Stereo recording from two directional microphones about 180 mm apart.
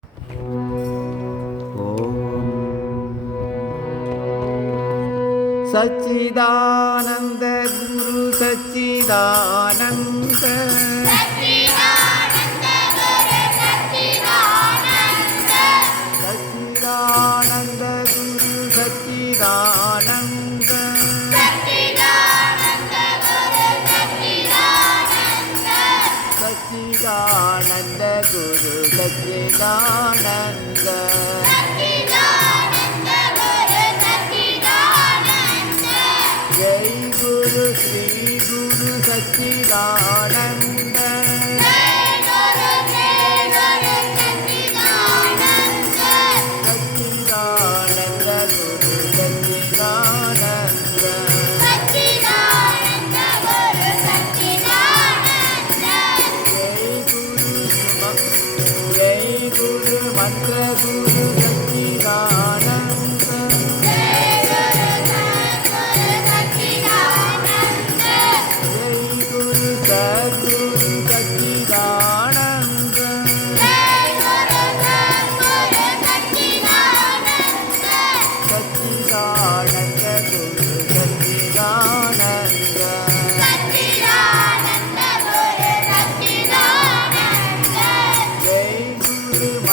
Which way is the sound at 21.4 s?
Centre (ahead or behind).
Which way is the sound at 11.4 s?
Centre (ahead or behind).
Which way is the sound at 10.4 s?
20° left (ahead or behind).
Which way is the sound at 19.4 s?
20° left (ahead or behind).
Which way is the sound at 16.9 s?
20° left (ahead or behind).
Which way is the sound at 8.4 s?
20° left (ahead or behind).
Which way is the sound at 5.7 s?
25° left (ahead or behind).